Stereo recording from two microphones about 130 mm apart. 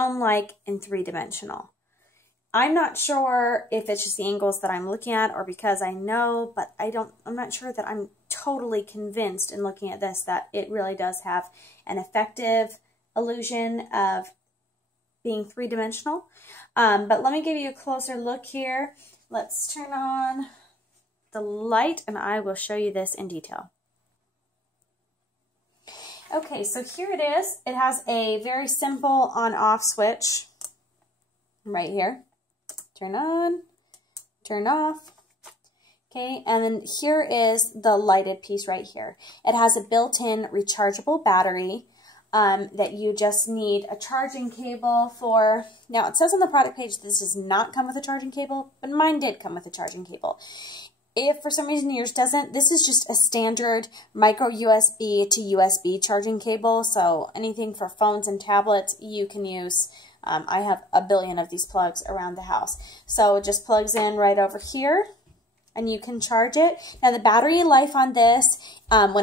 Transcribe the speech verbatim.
like in three-dimensional. I'm not sure if it's just the angles that I'm looking at or because I know, but I don't, I'm not sure that I'm totally convinced in looking at this that it really does have an effective illusion of being three-dimensional. Um, but let me give you a closer look here. Let's turn on the light and I will show you this in detail. Okay, so here it is. It has a very simple on-off switch right here. Turn on, turn off. Okay, and then here is the lighted piece right here. It has a built-in rechargeable battery um, that you just need a charging cable for. Now, it says on the product page this does not come with a charging cable, but mine did come with a charging cable. If for some reason yours doesn't, this is just a standard micro U S B to U S B charging cable, so anything for phones and tablets you can use. Um, I have a billion of these plugs around the house. So it just plugs in right over here and you can charge it. Now the battery life on this, um, when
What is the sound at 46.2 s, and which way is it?
A woman's voice, 35° left (ahead or behind).